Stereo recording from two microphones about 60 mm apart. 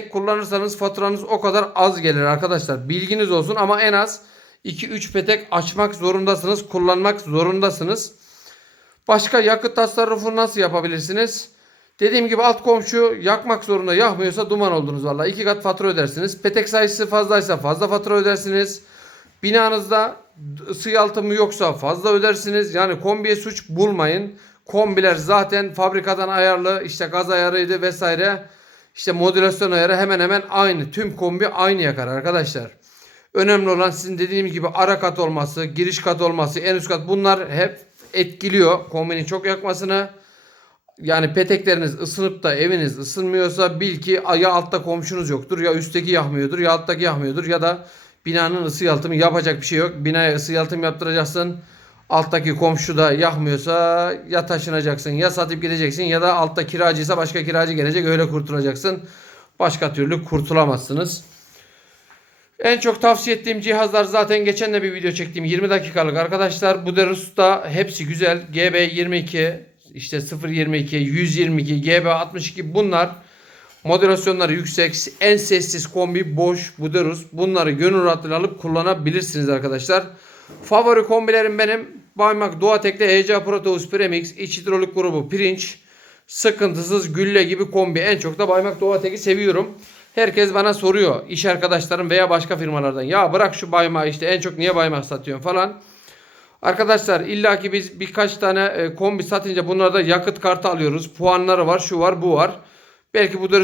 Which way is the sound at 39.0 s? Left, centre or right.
Right.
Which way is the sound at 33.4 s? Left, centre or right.
Right.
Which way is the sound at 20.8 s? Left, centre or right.
Right.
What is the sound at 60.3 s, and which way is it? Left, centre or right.
Speech, right.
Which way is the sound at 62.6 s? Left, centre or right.
Right.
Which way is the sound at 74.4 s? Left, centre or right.
Right.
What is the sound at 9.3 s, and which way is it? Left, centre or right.
A man's voice, right.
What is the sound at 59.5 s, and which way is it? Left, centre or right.
Speech, right.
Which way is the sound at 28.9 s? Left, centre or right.
Right.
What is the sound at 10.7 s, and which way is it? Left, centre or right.
A man's voice, right.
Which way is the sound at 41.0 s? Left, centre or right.
Right.